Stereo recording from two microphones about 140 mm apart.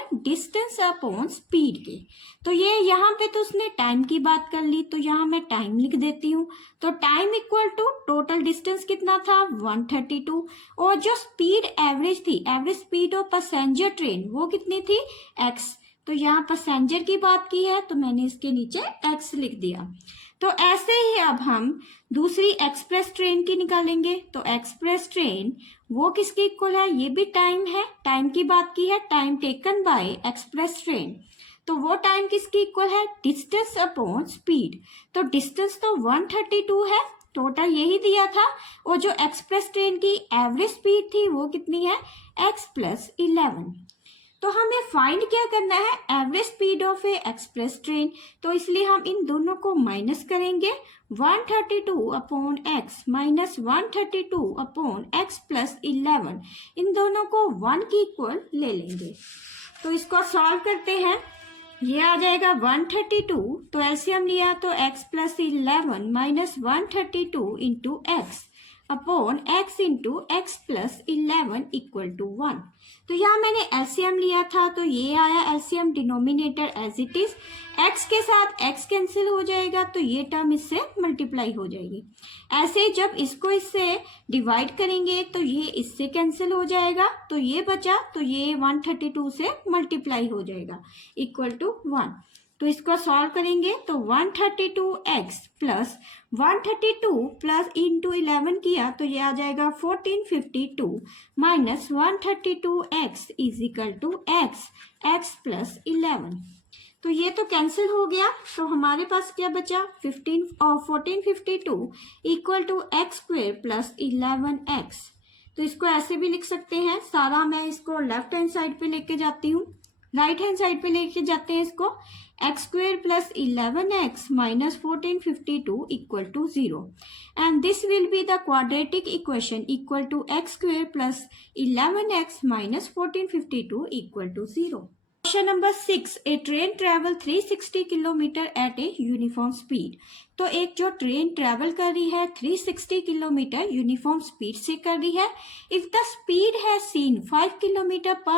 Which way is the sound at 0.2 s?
40° left (ahead or behind).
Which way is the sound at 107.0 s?
40° left (ahead or behind).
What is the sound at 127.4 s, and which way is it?
A woman's voice, 40° left (ahead or behind).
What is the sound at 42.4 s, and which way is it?
A woman's voice, 45° left (ahead or behind).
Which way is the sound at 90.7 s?
60° left (ahead or behind).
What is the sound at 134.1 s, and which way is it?
Speech, 25° left (ahead or behind).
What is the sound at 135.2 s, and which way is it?
Speech, 45° left (ahead or behind).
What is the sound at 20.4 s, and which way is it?
A woman's voice, 55° left (ahead or behind).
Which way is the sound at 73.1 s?
35° left (ahead or behind).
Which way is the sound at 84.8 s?
40° left (ahead or behind).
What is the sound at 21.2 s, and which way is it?
A woman's voice, 60° left (ahead or behind).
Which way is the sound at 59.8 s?
40° left (ahead or behind).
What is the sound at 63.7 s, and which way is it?
Speech, 45° left (ahead or behind).